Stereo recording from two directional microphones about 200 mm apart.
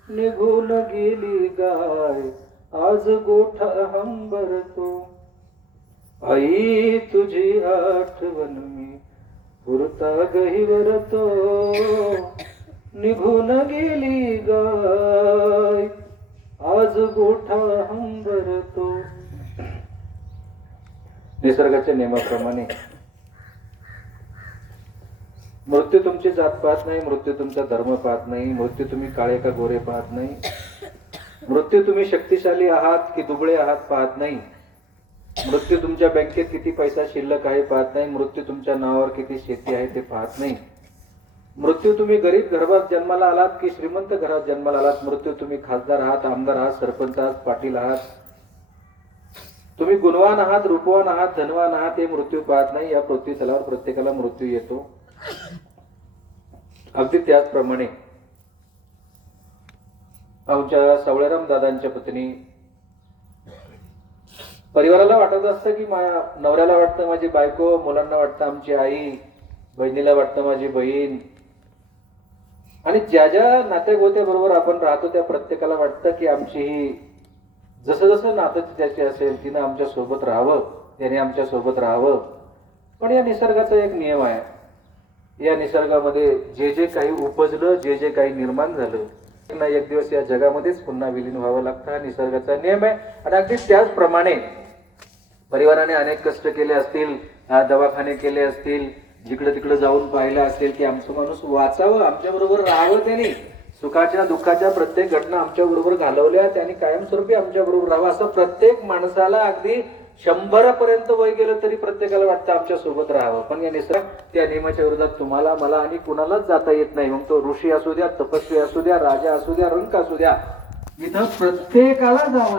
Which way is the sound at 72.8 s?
35° right (ahead or behind).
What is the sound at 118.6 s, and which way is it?
Speech, 20° right (ahead or behind).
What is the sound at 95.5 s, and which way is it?
Speech, 15° right (ahead or behind).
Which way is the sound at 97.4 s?
5° left (ahead or behind).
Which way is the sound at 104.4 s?
20° right (ahead or behind).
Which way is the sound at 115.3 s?
25° right (ahead or behind).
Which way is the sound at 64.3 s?
35° right (ahead or behind).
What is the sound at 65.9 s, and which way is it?
A man's voice, 40° right (ahead or behind).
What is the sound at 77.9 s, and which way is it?
A man's voice, 35° right (ahead or behind).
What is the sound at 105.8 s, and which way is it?
Speech, 45° right (ahead or behind).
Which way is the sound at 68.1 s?
40° right (ahead or behind).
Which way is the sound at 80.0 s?
40° right (ahead or behind).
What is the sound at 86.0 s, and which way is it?
Speech, 25° right (ahead or behind).